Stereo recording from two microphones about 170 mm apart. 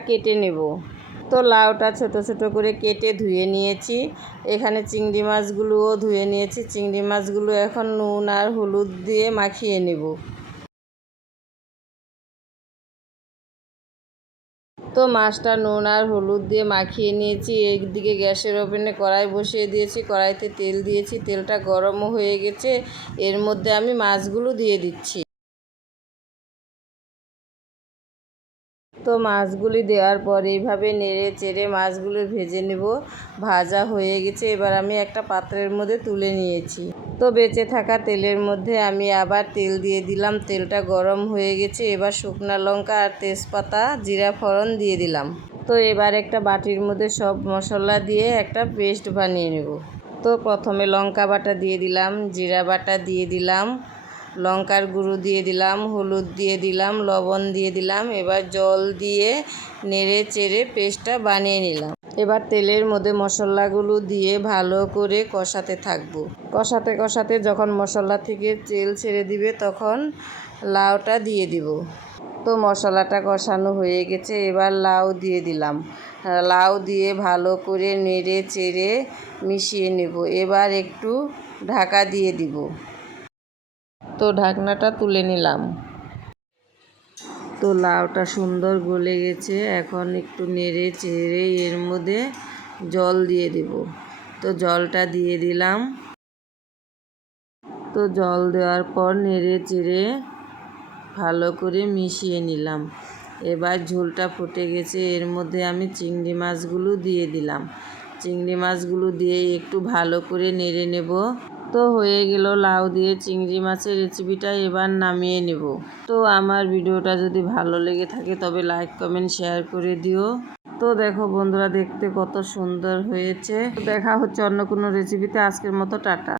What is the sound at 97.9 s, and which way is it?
Speech, 30° right (ahead or behind).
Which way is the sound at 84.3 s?
30° right (ahead or behind).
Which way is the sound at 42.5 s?
20° right (ahead or behind).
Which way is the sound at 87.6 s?
25° right (ahead or behind).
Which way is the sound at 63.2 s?
20° right (ahead or behind).